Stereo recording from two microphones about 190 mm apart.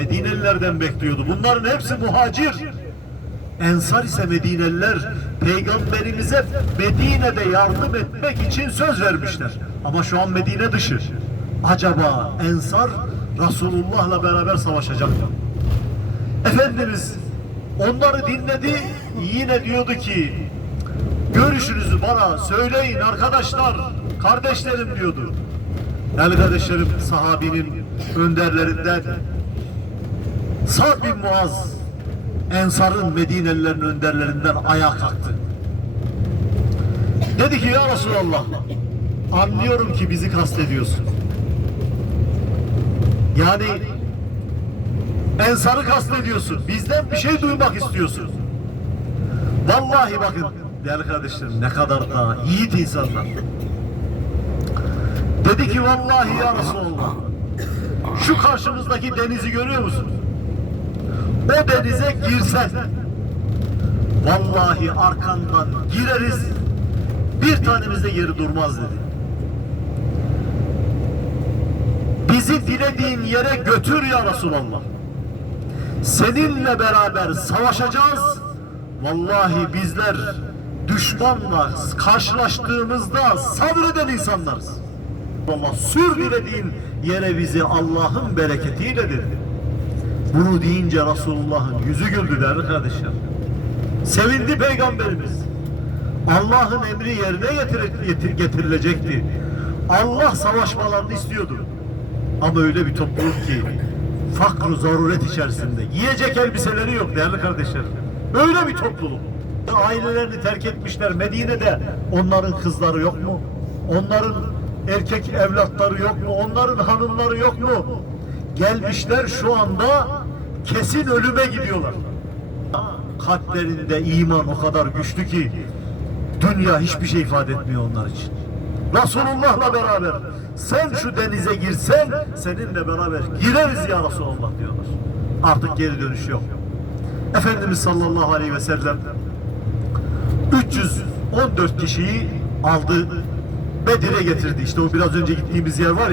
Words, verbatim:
Medinelilerden bekliyordu. Bunların hepsi muhacir. Ensar ise Medineliler. Peygamberimize Medine'de yardım etmek için söz vermişler. Ama şu an Medine dışı. Acaba Ensar Resulullah'la beraber savaşacak mı? Efendimiz onları dinledi, yine diyordu ki görüşünüzü bana söyleyin arkadaşlar, kardeşlerim diyordu. Değerli kardeşlerim, sahabinin önderlerinden Sa'd bin Muaz, Ensar'ın, Medinelilerin önderlerinden ayağa kalktı. Dedi ki ya Resulallah, anlıyorum ki bizi kastediyorsun. Yani Ensar'ı kastediyorsun. Bizden bir şey duymak istiyorsun. Vallahi bakın değerli kardeşlerim, ne kadar da yiğit insanlar. Dedi ki vallahi ya Resulallah, şu karşımızdaki denizi görüyor musun? O denize girsen vallahi arkandan gireriz, bir tanemiz de geri durmaz dedi. Bizi dilediğin yere götür ya Resulallah. Seninle beraber savaşacağız. Vallahi bizler düşmanla karşılaştığımızda sabreden insanlarız. Allah sür dilediğin yere bizi Allah'ın bereketiyle dedi. Bunu deyince Resulullah'ın yüzü güldü değerli kardeşler. Sevindi Peygamberimiz. Allah'ın emri yerine getir, getirilecekti. Allah savaşmalarını istiyordu. Ama öyle bir topluluk ki fakr-ı zaruret içerisinde. Yiyecek elbiseleri yok değerli kardeşler. Öyle bir topluluk. Ailelerini terk etmişler Medine'de. Onların kızları yok mu? Onların erkek evlatları yok mu? Onların hanımları yok mu? Gelmişler şu anda kesin ölüme gidiyorlar. Kalplerinde iman o kadar güçlü ki dünya hiçbir şey ifade etmiyor onlar için. Resulullah'la beraber sen şu denize girsen seninle beraber gireriz ya Resulullah diyorlar. Artık geri dönüş yok. Efendimiz sallallahu aleyhi ve sellem üç yüz on dört kişiyi aldı, Bedir'e getirdi. İşte o biraz önce gittiğimiz yer var ya.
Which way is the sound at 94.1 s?
75° left (ahead or behind).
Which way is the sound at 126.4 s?
65° left (ahead or behind).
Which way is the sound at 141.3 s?
70° left (ahead or behind).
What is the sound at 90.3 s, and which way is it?
A man's voice, 70° left (ahead or behind).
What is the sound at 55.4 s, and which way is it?
Speech, 70° left (ahead or behind).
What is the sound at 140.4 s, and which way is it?
Vehicle, 65° left (ahead or behind).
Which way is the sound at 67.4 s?
70° left (ahead or behind).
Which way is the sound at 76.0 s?
70° left (ahead or behind).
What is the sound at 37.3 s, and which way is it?
A man's voice, 65° left (ahead or behind).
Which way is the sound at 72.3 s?
70° left (ahead or behind).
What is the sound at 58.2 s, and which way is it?
Speech, 70° left (ahead or behind).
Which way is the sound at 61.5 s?
70° left (ahead or behind).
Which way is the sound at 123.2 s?
65° left (ahead or behind).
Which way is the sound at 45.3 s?
70° left (ahead or behind).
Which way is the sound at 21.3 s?
70° left (ahead or behind).